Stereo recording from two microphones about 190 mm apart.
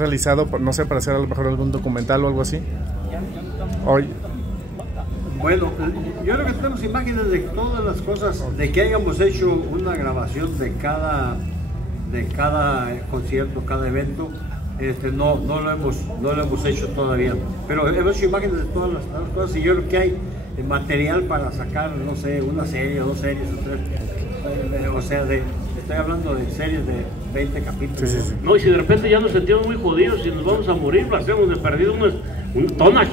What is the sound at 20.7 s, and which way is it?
A man's voice, 60° right (ahead or behind).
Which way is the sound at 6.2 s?
55° right (ahead or behind).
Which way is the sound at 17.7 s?
60° right (ahead or behind).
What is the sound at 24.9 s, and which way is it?
A man's voice, 55° right (ahead or behind).